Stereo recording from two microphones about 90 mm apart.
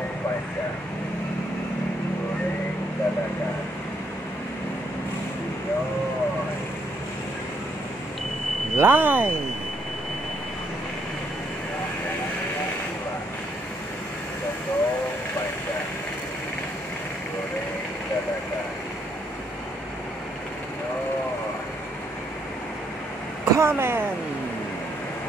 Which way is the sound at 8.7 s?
25° right (ahead or behind).